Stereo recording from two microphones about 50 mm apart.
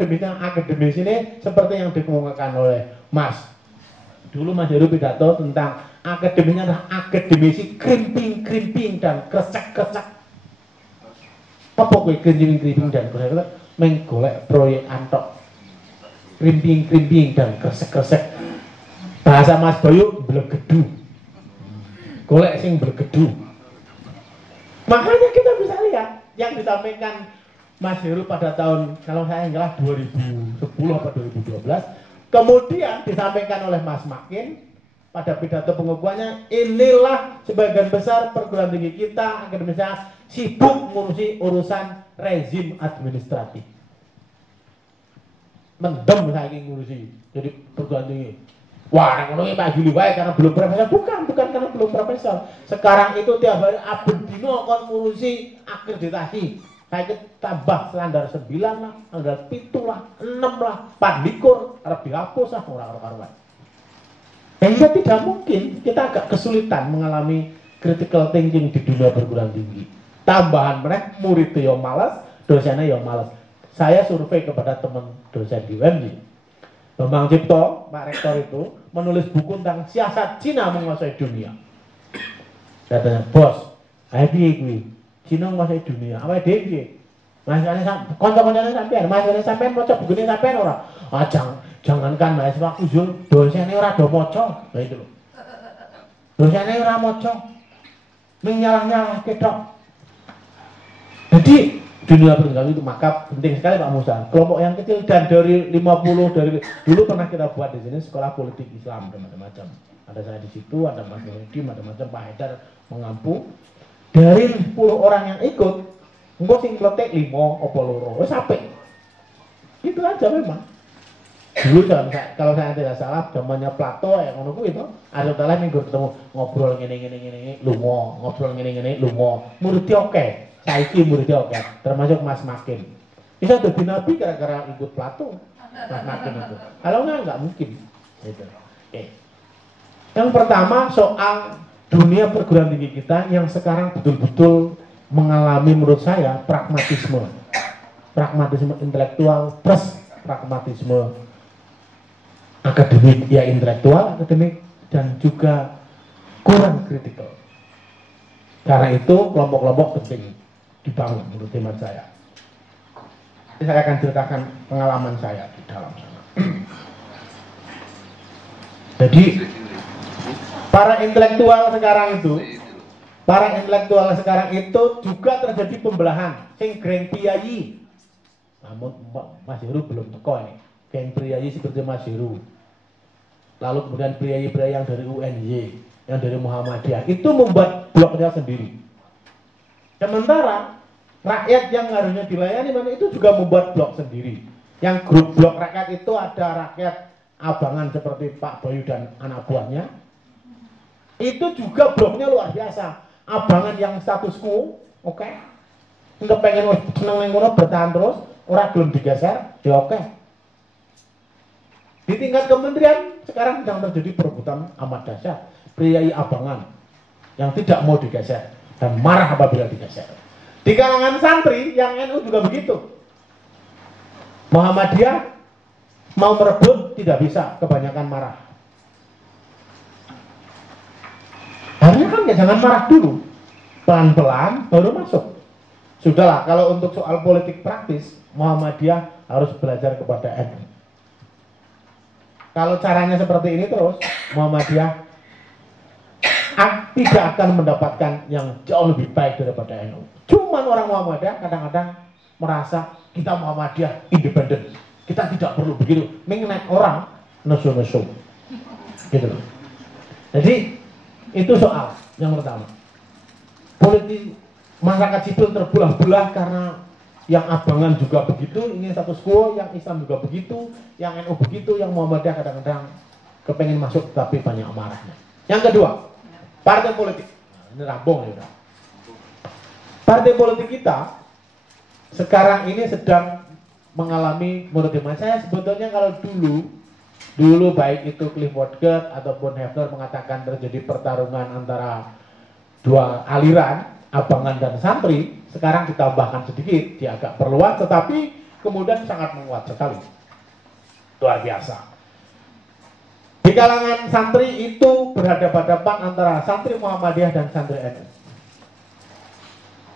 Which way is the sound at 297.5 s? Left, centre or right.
Centre.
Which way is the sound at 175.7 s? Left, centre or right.
Left.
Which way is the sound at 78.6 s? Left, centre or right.
Left.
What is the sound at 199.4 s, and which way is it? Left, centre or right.
Speech, left.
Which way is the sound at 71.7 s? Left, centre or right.
Centre.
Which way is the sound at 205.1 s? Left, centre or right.
Centre.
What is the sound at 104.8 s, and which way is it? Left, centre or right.
A man's voice, left.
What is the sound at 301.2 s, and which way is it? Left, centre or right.
Speech, centre.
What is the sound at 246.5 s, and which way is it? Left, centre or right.
Speech, centre.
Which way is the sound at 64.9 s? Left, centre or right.
Centre.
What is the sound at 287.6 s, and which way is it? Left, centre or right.
Speech, centre.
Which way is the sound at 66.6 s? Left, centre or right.
Centre.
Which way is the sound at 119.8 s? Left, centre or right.
Centre.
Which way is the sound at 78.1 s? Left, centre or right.
Left.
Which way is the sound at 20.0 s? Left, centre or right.
Left.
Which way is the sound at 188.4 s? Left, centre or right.
Left.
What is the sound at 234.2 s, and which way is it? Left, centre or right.
A man's voice, centre.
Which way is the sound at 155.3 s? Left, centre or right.
Centre.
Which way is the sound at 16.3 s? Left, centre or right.
Centre.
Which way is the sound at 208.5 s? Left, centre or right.
Left.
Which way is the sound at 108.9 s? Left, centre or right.
Left.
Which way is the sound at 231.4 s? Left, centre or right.
Centre.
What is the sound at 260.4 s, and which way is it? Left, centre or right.
Speech, centre.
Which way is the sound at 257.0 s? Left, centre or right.
Centre.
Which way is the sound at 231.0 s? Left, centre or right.
Centre.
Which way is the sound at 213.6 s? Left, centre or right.
Left.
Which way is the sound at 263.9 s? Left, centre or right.
Left.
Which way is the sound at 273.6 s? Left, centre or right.
Left.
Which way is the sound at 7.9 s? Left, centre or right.
Left.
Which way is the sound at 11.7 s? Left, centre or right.
Centre.